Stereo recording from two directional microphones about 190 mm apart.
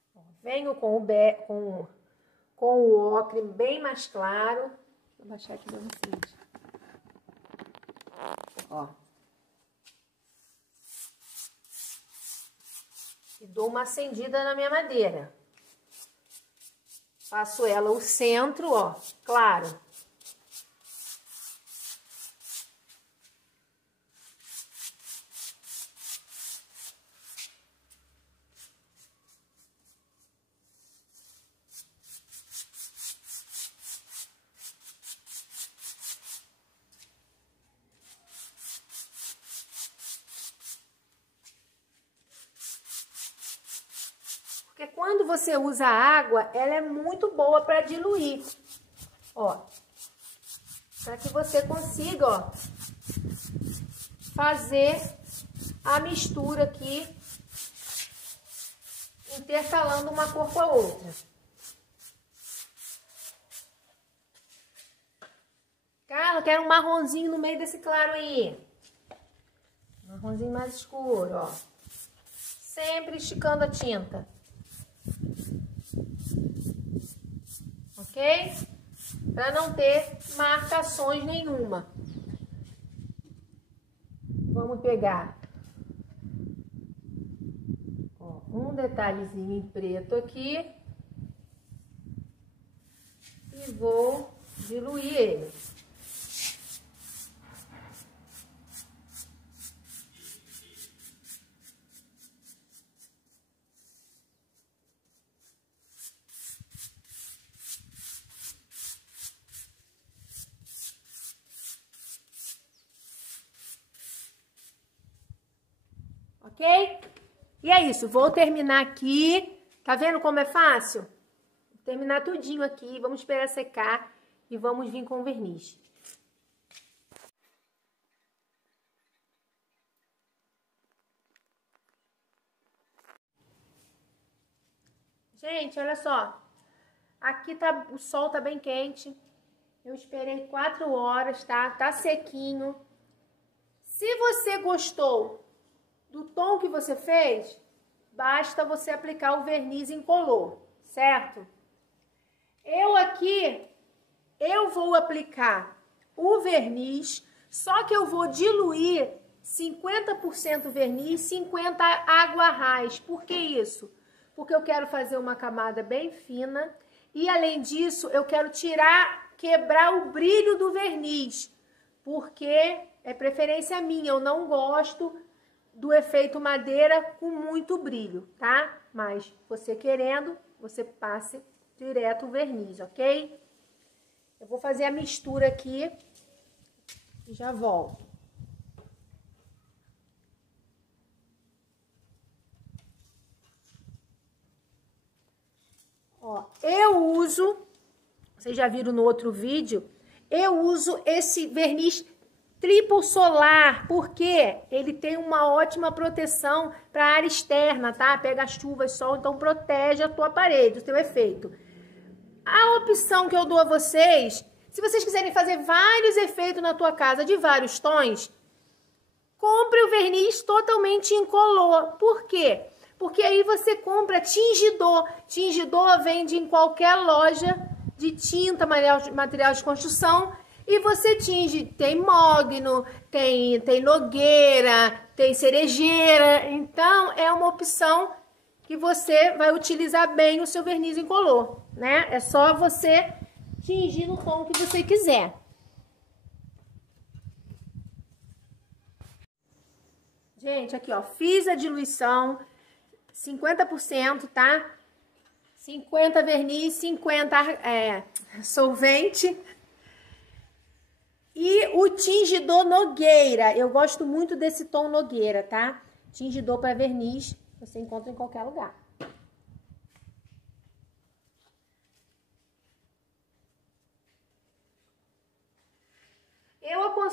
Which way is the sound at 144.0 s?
5° left (ahead or behind).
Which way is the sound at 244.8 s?
40° left (ahead or behind).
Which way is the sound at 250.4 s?
20° left (ahead or behind).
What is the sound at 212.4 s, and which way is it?
A woman's voice, 10° left (ahead or behind).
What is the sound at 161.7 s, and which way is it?
A woman's voice, 5° left (ahead or behind).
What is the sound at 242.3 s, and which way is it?
A woman's voice, 20° left (ahead or behind).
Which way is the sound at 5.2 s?
25° right (ahead or behind).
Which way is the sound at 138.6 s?
Centre (ahead or behind).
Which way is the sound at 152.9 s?
10° left (ahead or behind).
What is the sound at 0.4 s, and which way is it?
Speech, centre (ahead or behind).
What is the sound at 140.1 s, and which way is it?
A woman's voice, 5° left (ahead or behind).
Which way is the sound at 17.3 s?
Centre (ahead or behind).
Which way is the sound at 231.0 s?
10° left (ahead or behind).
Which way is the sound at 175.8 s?
5° left (ahead or behind).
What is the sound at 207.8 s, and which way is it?
A woman's voice, 5° left (ahead or behind).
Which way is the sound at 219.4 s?
Centre (ahead or behind).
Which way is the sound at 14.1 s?
15° right (ahead or behind).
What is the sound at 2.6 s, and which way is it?
Speech, 15° right (ahead or behind).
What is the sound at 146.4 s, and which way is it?
A woman's voice, 10° left (ahead or behind).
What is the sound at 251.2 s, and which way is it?
A woman's voice, centre (ahead or behind).